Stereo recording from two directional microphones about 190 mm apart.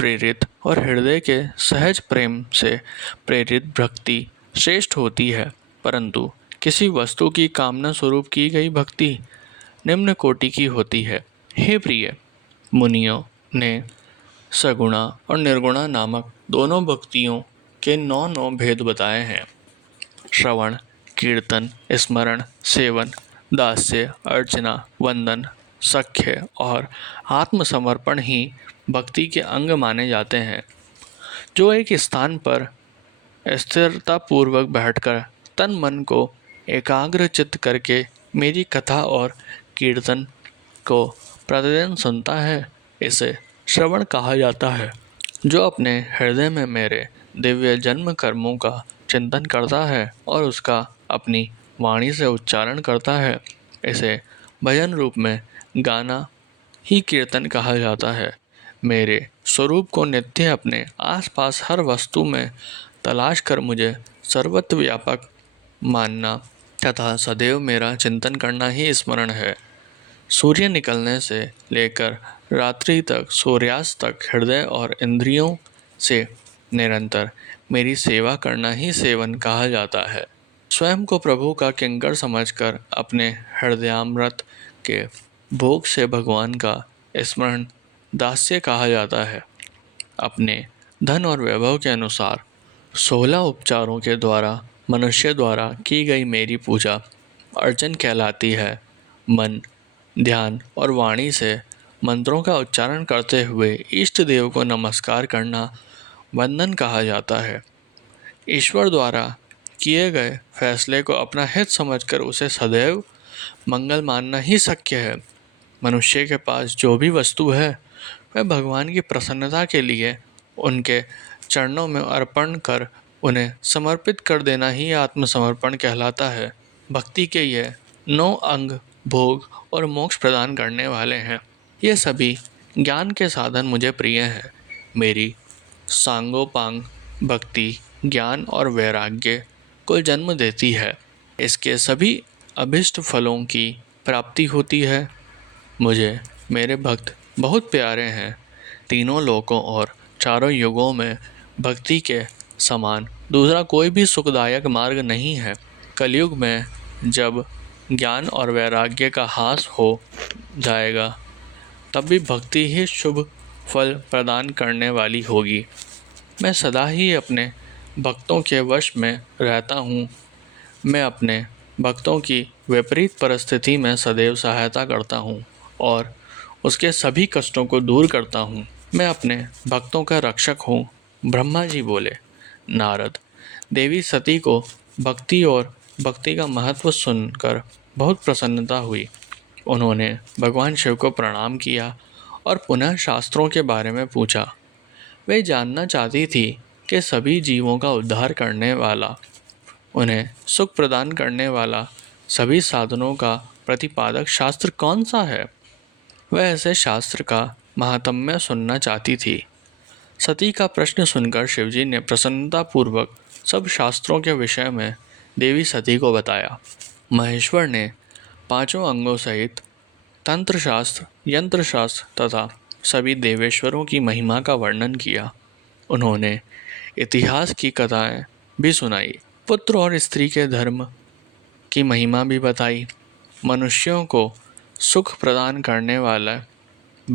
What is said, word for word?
प्रेरित और हृदय के सहज प्रेम से प्रेरित भक्ति श्रेष्ठ होती है, परंतु किसी वस्तु की कामना स्वरूप की गई भक्ति निम्न कोटि की होती है। हे प्रिय, मुनियों ने सगुणा और निर्गुणा नामक दोनों भक्तियों के नौ नौ भेद बताए हैं। श्रवण, कीर्तन, स्मरण, सेवन, दास्य, अर्चना, वंदन, सख्य और आत्मसमर्पण ही भक्ति के अंग माने जाते हैं। जो एक स्थान पर स्थिरतापूर्वक बैठकर तन मन को एकाग्र चित्त करके मेरी कथा और कीर्तन को प्रतिदिन सुनता है, इसे श्रवण कहा जाता है। जो अपने हृदय में मेरे दिव्य जन्म कर्मों का चिंतन करता है और उसका अपनी वाणी से उच्चारण करता है, इसे भजन रूप में गाना ही कीर्तन कहा जाता है। मेरे स्वरूप को नित्य अपने आसपास हर वस्तु में तलाश कर मुझे सर्वत्र व्यापक मानना तथा सदैव मेरा चिंतन करना ही स्मरण है। सूर्य निकलने से लेकर रात्रि तक, सूर्यास्त तक हृदय और इंद्रियों से निरंतर मेरी सेवा करना ही सेवन कहा जाता है। स्वयं को प्रभु का किंकर समझकर अपने हृदयामृत के भोग से भगवान का स्मरण दास्य कहा जाता है। अपने धन और वैभव के अनुसार सोलह उपचारों के द्वारा मनुष्य द्वारा की गई मेरी पूजा अर्चन कहलाती है। मन, ध्यान और वाणी से मंत्रों का उच्चारण करते हुए इष्ट देव को नमस्कार करना वंदन कहा जाता है। ईश्वर द्वारा किए गए फैसले को अपना हित समझकर उसे सदैव मंगल मानना ही सख्य है। मनुष्य के पास जो भी वस्तु है वह भगवान की प्रसन्नता के लिए उनके चरणों में अर्पण कर उन्हें समर्पित कर देना ही आत्मसमर्पण कहलाता है। भक्ति के ये नौ अंग भोग और मोक्ष प्रदान करने वाले हैं। ये सभी ज्ञान के साधन मुझे प्रिय हैं। मेरी सांगोपांग भक्ति ज्ञान और वैराग्य को जन्म देती है। इसके सभी अभिष्ट फलों की प्राप्ति होती है। मुझे मेरे भक्त बहुत प्यारे हैं। तीनों लोकों और चारों युगों में भक्ति के समान दूसरा कोई भी सुखदायक मार्ग नहीं है। कलयुग में जब ज्ञान और वैराग्य का ह्रास हो जाएगा तब भी भक्ति ही शुभ फल प्रदान करने वाली होगी। मैं सदा ही अपने भक्तों के वश में रहता हूँ। मैं अपने भक्तों की विपरीत परिस्थिति में सदैव सहायता करता हूँ और उसके सभी कष्टों को दूर करता हूँ। मैं अपने भक्तों का रक्षक हूँ। ब्रह्मा जी बोले। नारद देवी सती को भक्ति और भक्ति का महत्व सुनकर बहुत प्रसन्नता हुई। उन्होंने भगवान शिव को प्रणाम किया और पुनः शास्त्रों के बारे में पूछा। वे जानना चाहती थी कि सभी जीवों का उद्धार करने वाला, उन्हें सुख प्रदान करने वाला सभी साधनों का प्रतिपादक शास्त्र कौन सा है। वह ऐसे शास्त्र का महात्म्य सुनना चाहती थी। सती का प्रश्न सुनकर शिवजी ने प्रसन्नतापूर्वक सब शास्त्रों के विषय में देवी सती को बताया। महेश्वर ने पांचों अंगों सहित तंत्र शास्त्र, यंत्र शास्त्र तथा सभी देवेश्वरों की महिमा का वर्णन किया। उन्होंने इतिहास की कथाएं भी सुनाई। पुत्र और स्त्री के धर्म की महिमा भी बताई। मनुष्यों को सुख प्रदान करने वाला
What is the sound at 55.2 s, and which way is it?
Speech, 35° right (ahead or behind).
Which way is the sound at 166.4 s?
45° right (ahead or behind).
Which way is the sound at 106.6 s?
45° right (ahead or behind).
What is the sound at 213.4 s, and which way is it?
Speech, 45° right (ahead or behind).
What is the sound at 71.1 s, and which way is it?
Speech, 45° right (ahead or behind).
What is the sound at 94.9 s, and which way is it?
Speech, 50° right (ahead or behind).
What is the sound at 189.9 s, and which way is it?
Speech, 50° right (ahead or behind).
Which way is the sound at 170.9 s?
50° right (ahead or behind).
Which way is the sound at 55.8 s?
50° right (ahead or behind).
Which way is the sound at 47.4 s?
55° right (ahead or behind).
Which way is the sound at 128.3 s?
50° right (ahead or behind).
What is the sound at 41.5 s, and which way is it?
Speech, 55° right (ahead or behind).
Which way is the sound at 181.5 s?
45° right (ahead or behind).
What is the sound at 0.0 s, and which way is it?
Speech, 65° right (ahead or behind).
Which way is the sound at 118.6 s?
50° right (ahead or behind).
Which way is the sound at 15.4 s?
45° right (ahead or behind).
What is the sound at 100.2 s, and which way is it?
Speech, 50° right (ahead or behind).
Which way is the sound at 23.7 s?
65° right (ahead or behind).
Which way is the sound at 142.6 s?
45° right (ahead or behind).